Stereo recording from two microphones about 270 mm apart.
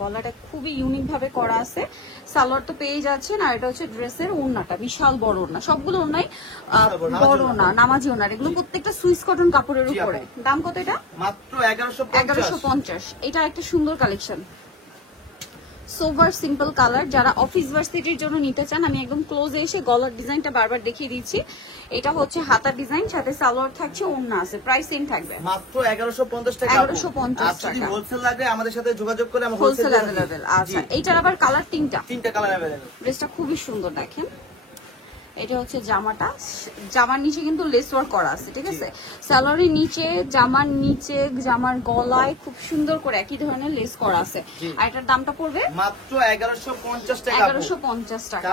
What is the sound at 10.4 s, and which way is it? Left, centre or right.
A woman's voice, centre.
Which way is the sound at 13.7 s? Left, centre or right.
Left.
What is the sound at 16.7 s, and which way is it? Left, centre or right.
A woman's voice, centre.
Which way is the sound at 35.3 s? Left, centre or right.
Centre.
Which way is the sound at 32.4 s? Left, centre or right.
Centre.